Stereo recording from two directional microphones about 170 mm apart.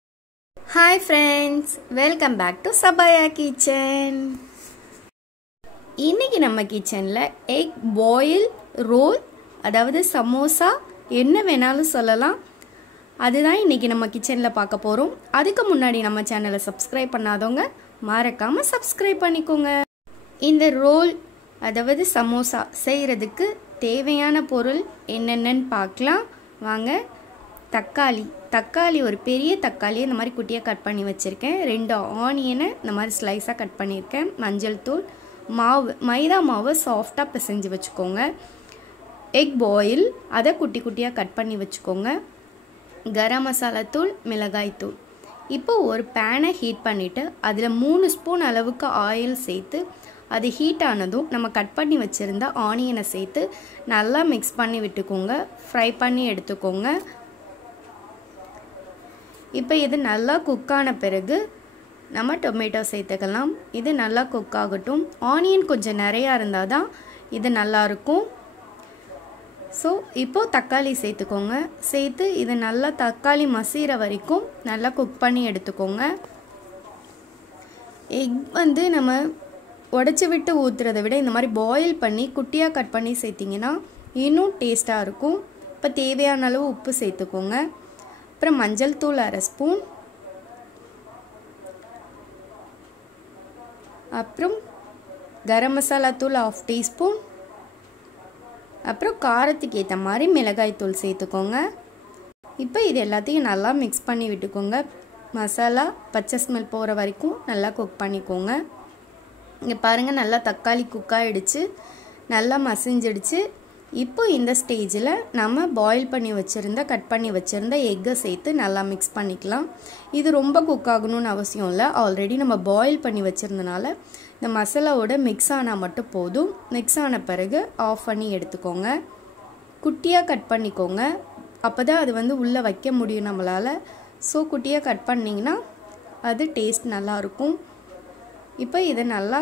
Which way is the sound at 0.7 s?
25° left (ahead or behind).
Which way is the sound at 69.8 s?
15° left (ahead or behind).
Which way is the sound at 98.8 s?
20° left (ahead or behind).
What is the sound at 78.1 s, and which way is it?
A woman's voice, 25° left (ahead or behind).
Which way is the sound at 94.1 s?
20° left (ahead or behind).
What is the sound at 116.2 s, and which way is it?
A woman's voice, 20° left (ahead or behind).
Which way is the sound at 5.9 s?
20° left (ahead or behind).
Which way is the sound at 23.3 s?
15° left (ahead or behind).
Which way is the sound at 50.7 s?
15° left (ahead or behind).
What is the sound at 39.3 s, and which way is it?
A woman's voice, 15° left (ahead or behind).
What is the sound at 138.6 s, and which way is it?
A woman's voice, 20° left (ahead or behind).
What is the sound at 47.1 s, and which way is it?
A woman's voice, 15° left (ahead or behind).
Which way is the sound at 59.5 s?
15° left (ahead or behind).